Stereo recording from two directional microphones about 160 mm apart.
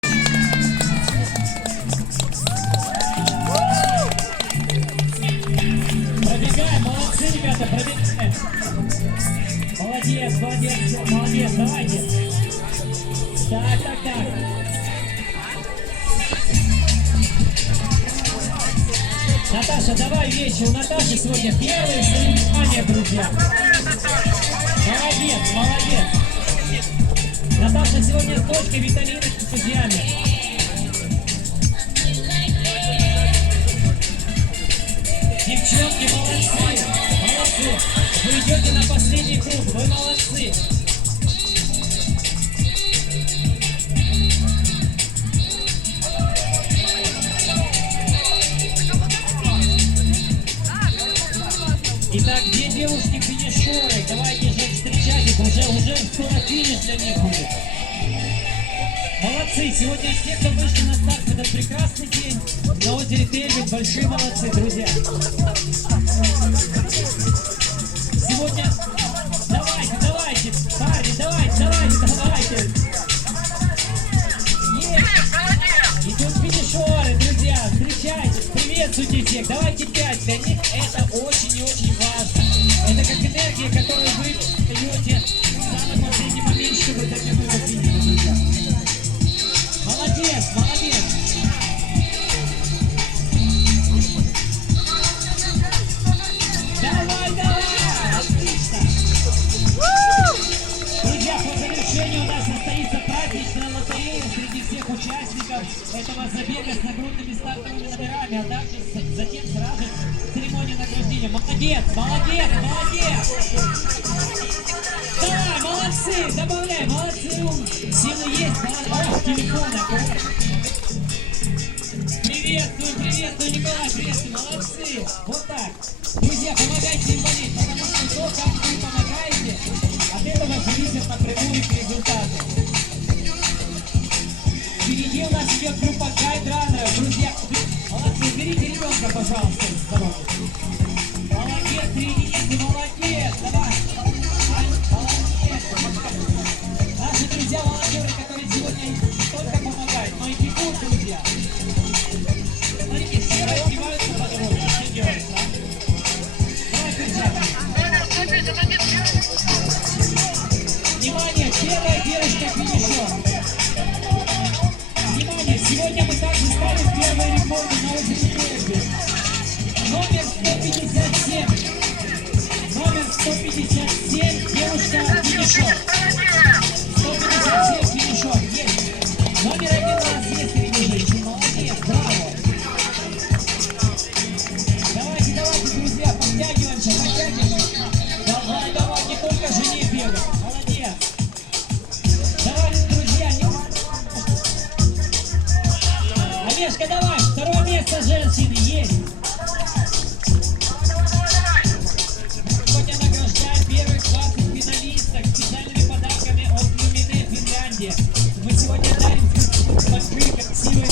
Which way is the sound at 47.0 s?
35° right (ahead or behind).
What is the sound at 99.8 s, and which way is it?
Music, centre (ahead or behind).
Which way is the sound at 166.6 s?
40° right (ahead or behind).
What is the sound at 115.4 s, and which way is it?
Music, 45° right (ahead or behind).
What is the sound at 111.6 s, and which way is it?
Speech, 40° right (ahead or behind).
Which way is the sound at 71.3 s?
40° right (ahead or behind).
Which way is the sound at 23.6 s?
30° right (ahead or behind).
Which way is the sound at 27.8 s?
35° right (ahead or behind).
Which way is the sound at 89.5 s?
40° right (ahead or behind).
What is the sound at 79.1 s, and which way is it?
Music, 40° right (ahead or behind).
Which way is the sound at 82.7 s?
35° right (ahead or behind).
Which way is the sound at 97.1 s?
40° right (ahead or behind).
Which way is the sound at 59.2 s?
45° right (ahead or behind).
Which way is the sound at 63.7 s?
40° right (ahead or behind).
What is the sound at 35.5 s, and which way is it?
Music, 40° right (ahead or behind).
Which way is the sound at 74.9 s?
25° right (ahead or behind).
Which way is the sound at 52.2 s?
45° right (ahead or behind).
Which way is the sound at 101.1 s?
40° right (ahead or behind).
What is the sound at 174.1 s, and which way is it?
Music, 35° right (ahead or behind).